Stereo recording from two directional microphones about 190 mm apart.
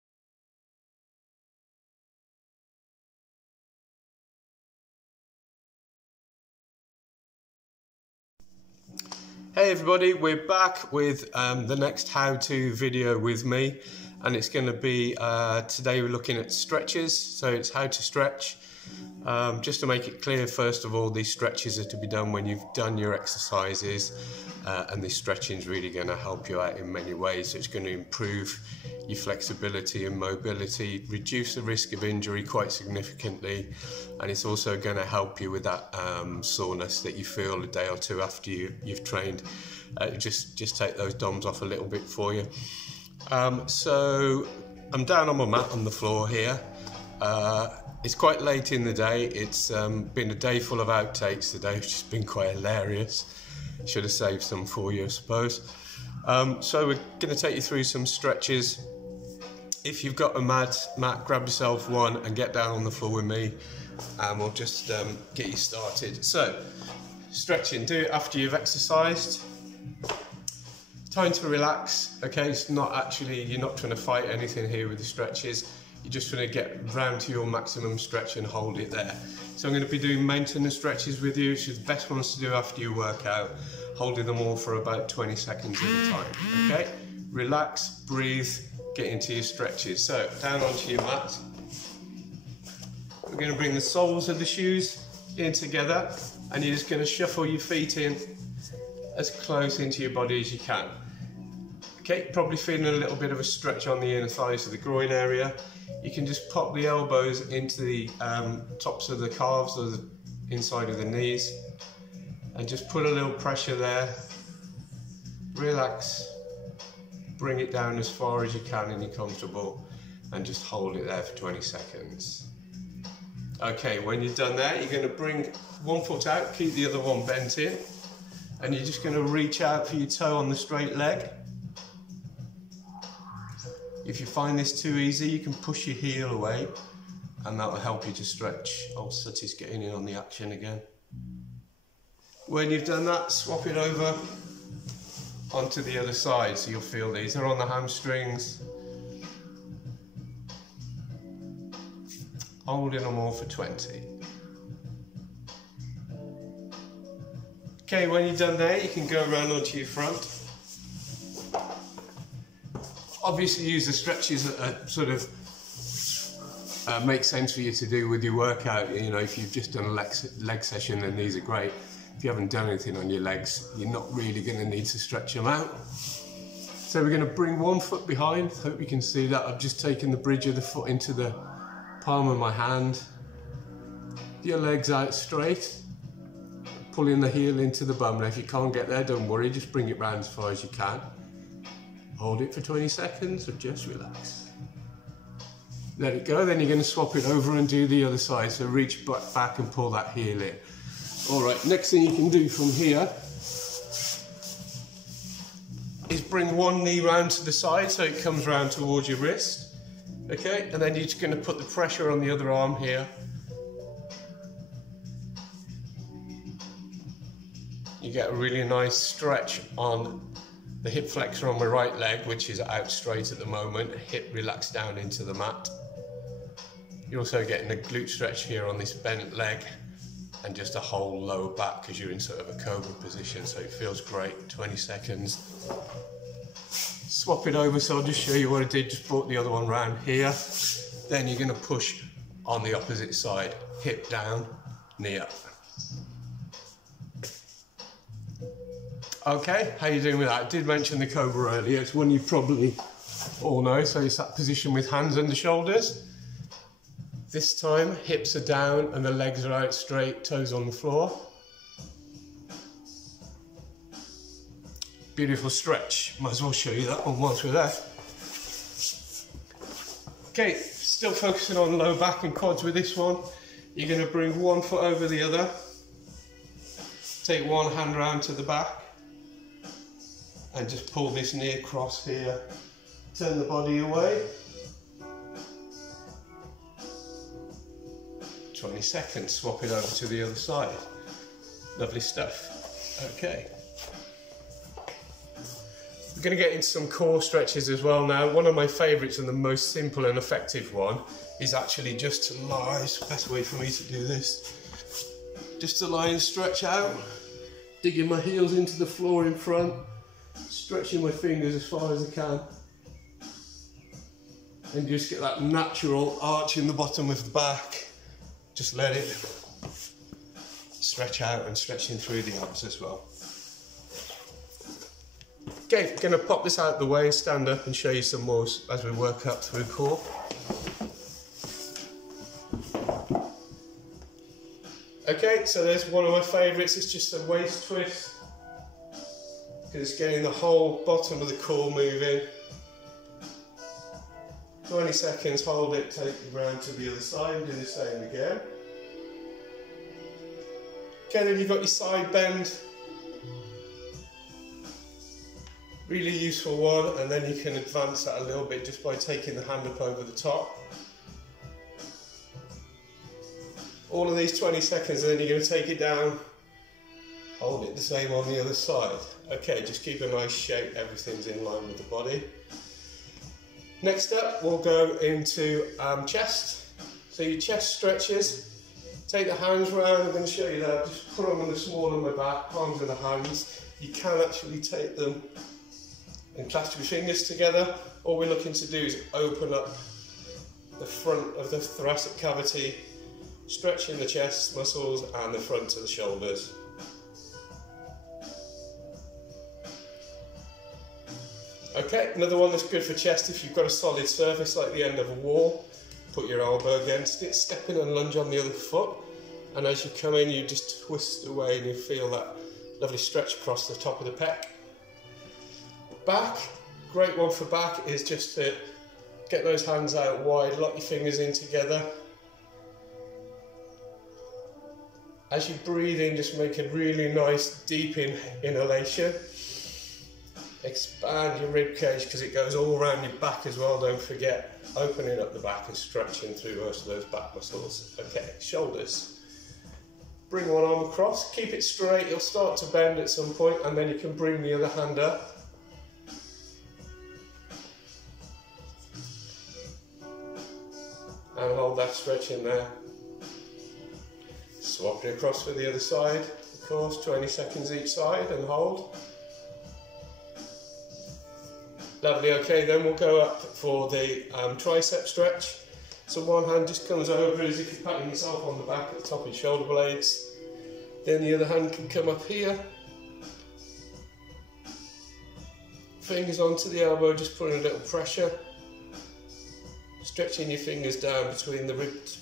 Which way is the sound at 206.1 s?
Centre (ahead or behind).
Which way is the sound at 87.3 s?
Centre (ahead or behind).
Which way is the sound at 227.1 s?
Centre (ahead or behind).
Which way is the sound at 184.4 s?
10° left (ahead or behind).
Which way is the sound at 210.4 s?
5° left (ahead or behind).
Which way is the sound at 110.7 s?
Centre (ahead or behind).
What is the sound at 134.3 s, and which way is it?
Speech, centre (ahead or behind).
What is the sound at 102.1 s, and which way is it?
Speech, centre (ahead or behind).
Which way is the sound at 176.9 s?
10° left (ahead or behind).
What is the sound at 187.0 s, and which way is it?
Speech, 10° left (ahead or behind).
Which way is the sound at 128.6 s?
Centre (ahead or behind).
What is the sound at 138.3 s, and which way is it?
Speech, centre (ahead or behind).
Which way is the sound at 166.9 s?
5° left (ahead or behind).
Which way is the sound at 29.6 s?
5° right (ahead or behind).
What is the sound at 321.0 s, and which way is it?
Speech, centre (ahead or behind).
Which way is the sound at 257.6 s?
5° right (ahead or behind).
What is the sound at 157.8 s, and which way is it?
Speech, centre (ahead or behind).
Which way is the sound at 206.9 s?
5° left (ahead or behind).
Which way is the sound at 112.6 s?
Centre (ahead or behind).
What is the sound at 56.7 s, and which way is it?
Speech, centre (ahead or behind).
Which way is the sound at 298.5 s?
10° right (ahead or behind).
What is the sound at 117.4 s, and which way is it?
Speech, centre (ahead or behind).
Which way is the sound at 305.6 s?
Centre (ahead or behind).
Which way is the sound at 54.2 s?
5° right (ahead or behind).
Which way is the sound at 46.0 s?
Centre (ahead or behind).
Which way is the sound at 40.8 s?
5° right (ahead or behind).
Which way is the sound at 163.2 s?
5° right (ahead or behind).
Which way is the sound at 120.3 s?
Centre (ahead or behind).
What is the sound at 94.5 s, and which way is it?
Speech, 5° right (ahead or behind).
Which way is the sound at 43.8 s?
Centre (ahead or behind).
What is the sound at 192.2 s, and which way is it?
Speech, 10° left (ahead or behind).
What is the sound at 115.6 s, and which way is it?
Speech, 5° right (ahead or behind).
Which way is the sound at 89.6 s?
Centre (ahead or behind).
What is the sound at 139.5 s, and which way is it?
Speech, centre (ahead or behind).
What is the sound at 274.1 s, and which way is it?
Speech, centre (ahead or behind).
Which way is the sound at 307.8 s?
10° left (ahead or behind).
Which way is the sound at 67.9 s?
5° right (ahead or behind).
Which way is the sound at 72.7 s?
Centre (ahead or behind).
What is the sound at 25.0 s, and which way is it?
Speech, 5° right (ahead or behind).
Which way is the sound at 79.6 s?
5° right (ahead or behind).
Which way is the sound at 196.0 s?
5° left (ahead or behind).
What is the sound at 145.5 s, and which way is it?
Speech, 5° right (ahead or behind).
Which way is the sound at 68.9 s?
Centre (ahead or behind).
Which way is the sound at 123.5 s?
Centre (ahead or behind).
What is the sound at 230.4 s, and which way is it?
Speech, centre (ahead or behind).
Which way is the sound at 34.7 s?
Centre (ahead or behind).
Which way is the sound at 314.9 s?
10° left (ahead or behind).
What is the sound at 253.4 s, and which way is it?
Speech, 10° left (ahead or behind).